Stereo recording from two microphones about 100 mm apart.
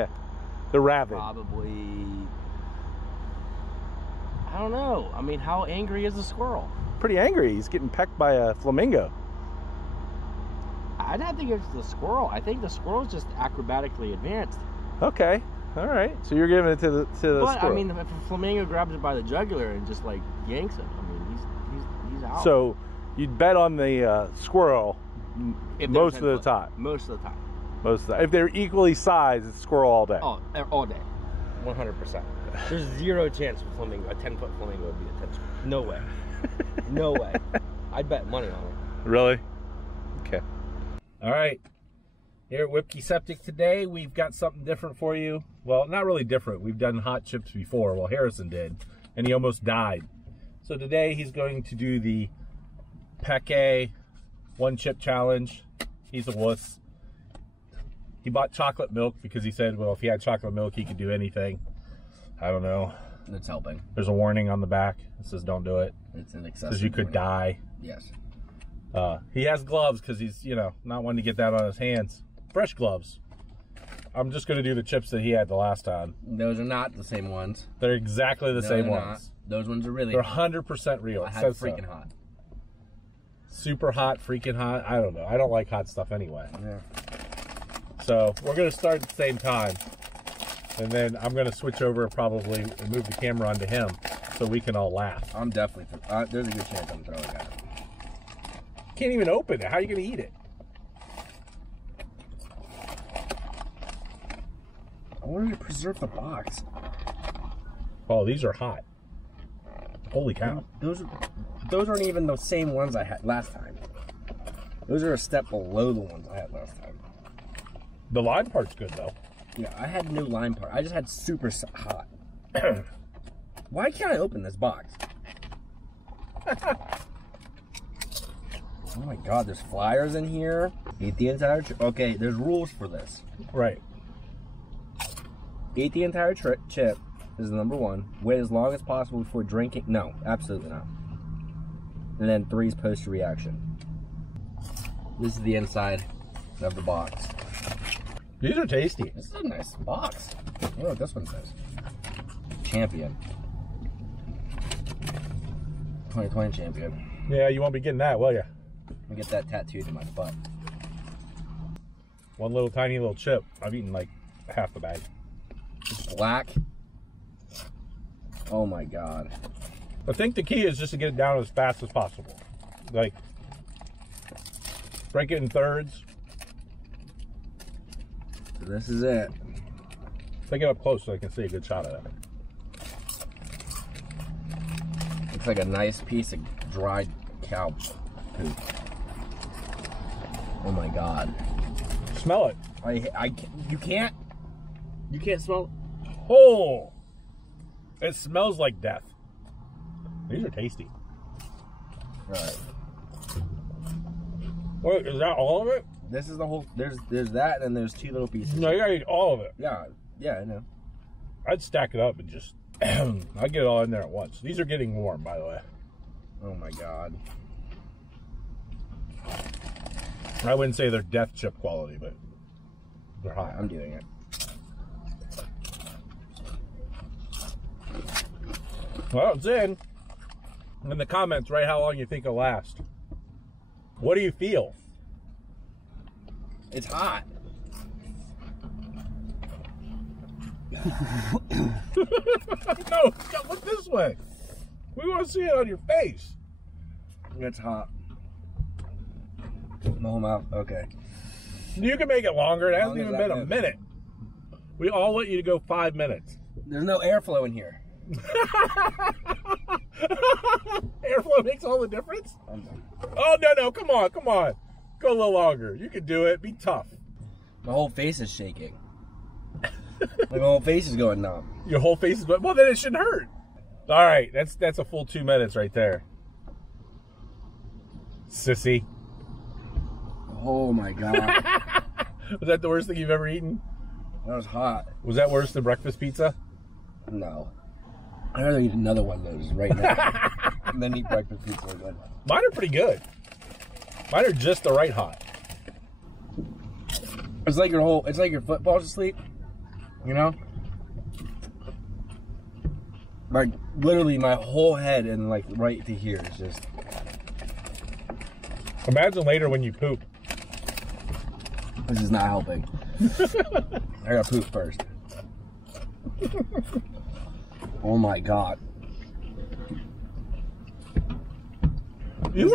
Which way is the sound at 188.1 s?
20° left (ahead or behind).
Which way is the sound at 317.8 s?
30° right (ahead or behind).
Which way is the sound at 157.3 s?
10° left (ahead or behind).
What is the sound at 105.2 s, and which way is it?
Speech, 15° right (ahead or behind).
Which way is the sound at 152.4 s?
20° right (ahead or behind).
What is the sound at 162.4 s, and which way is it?
Speech, 10° left (ahead or behind).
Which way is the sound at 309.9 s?
20° left (ahead or behind).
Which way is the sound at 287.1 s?
20° right (ahead or behind).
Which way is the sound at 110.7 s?
20° right (ahead or behind).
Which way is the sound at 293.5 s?
15° left (ahead or behind).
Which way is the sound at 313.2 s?
5° left (ahead or behind).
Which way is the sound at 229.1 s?
10° left (ahead or behind).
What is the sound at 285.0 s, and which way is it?
Speech, 10° left (ahead or behind).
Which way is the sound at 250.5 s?
20° right (ahead or behind).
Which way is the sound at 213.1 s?
15° right (ahead or behind).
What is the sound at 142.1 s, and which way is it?
Speech, 25° right (ahead or behind).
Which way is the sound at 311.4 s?
15° left (ahead or behind).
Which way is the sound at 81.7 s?
15° right (ahead or behind).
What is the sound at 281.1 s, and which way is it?
Speech, 10° left (ahead or behind).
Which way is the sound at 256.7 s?
30° right (ahead or behind).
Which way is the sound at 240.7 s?
30° right (ahead or behind).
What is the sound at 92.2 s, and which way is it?
Speech, 15° left (ahead or behind).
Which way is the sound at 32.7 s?
15° right (ahead or behind).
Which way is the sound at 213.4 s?
15° left (ahead or behind).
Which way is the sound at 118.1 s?
15° left (ahead or behind).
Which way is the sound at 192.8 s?
25° right (ahead or behind).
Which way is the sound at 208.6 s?
5° left (ahead or behind).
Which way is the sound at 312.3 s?
25° right (ahead or behind).